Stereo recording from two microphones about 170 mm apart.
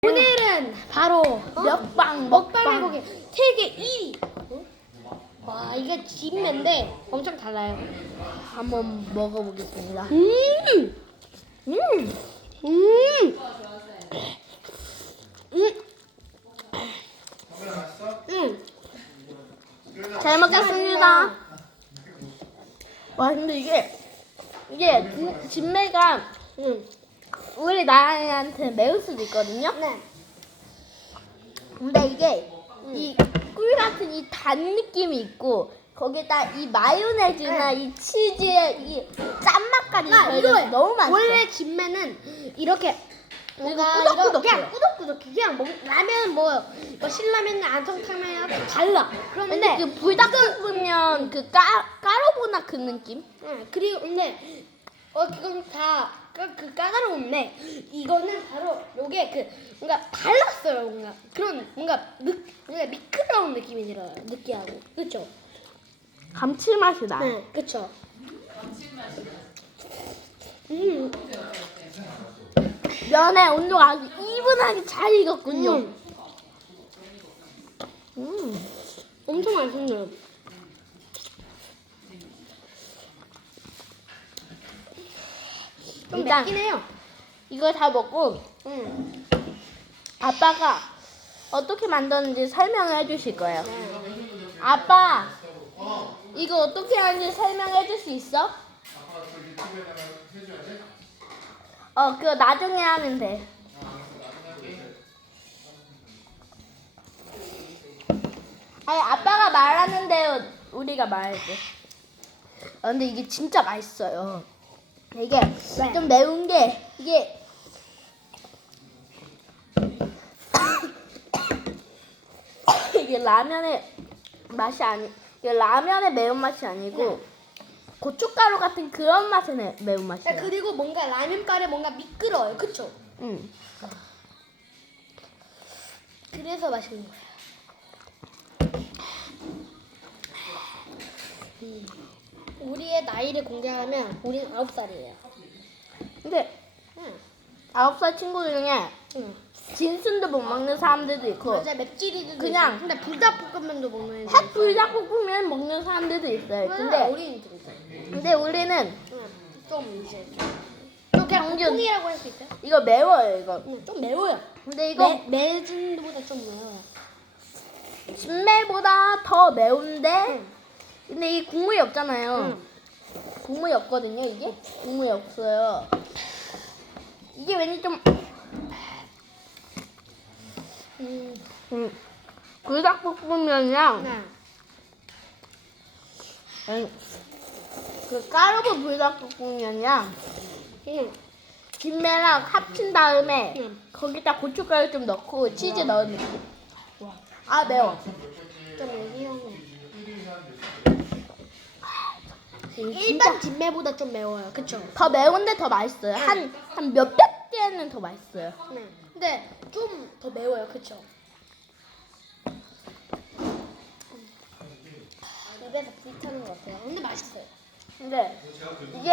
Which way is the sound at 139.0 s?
25° right (ahead or behind).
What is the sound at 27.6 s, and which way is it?
A child's voice, 5° left (ahead or behind).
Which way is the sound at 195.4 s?
20° left (ahead or behind).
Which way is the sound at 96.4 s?
25° left (ahead or behind).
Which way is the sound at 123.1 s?
15° left (ahead or behind).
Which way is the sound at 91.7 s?
10° left (ahead or behind).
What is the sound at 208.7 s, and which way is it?
A child's voice, 25° right (ahead or behind).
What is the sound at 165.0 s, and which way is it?
A woman's voice, 30° right (ahead or behind).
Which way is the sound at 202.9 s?
25° right (ahead or behind).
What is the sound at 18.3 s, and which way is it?
Speech, 35° right (ahead or behind).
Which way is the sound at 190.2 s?
35° right (ahead or behind).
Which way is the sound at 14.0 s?
30° right (ahead or behind).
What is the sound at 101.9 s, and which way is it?
A woman's voice, 10° left (ahead or behind).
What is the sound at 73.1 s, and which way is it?
A child's voice, 10° left (ahead or behind).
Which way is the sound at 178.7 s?
20° right (ahead or behind).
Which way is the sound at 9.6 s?
30° right (ahead or behind).